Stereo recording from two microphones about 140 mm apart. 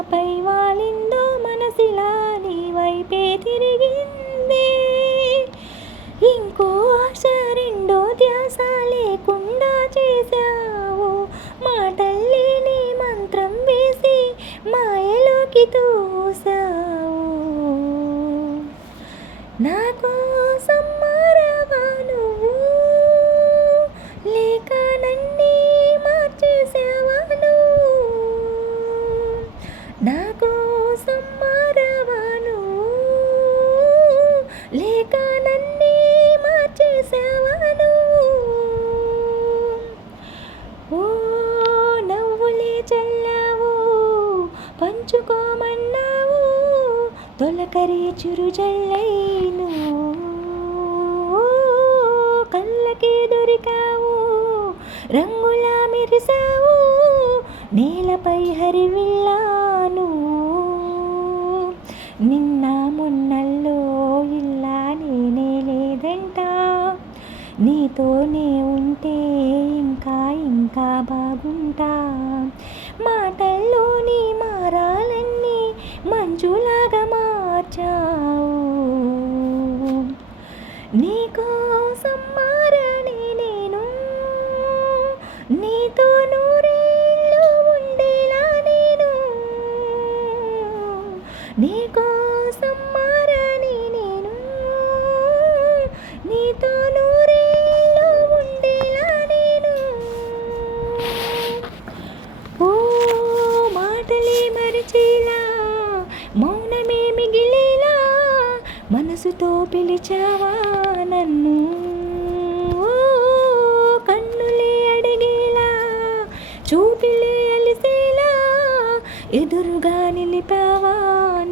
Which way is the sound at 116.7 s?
55° right (ahead or behind).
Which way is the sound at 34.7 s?
65° right (ahead or behind).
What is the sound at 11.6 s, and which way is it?
Child singing, 60° right (ahead or behind).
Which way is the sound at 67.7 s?
60° right (ahead or behind).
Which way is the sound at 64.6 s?
55° right (ahead or behind).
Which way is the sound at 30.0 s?
70° right (ahead or behind).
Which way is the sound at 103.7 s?
50° right (ahead or behind).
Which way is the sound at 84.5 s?
60° right (ahead or behind).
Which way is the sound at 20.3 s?
65° right (ahead or behind).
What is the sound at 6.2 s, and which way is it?
Music, 55° right (ahead or behind).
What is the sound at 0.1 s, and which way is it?
Music, 50° right (ahead or behind).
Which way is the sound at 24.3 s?
65° right (ahead or behind).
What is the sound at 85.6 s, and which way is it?
Child singing, 60° right (ahead or behind).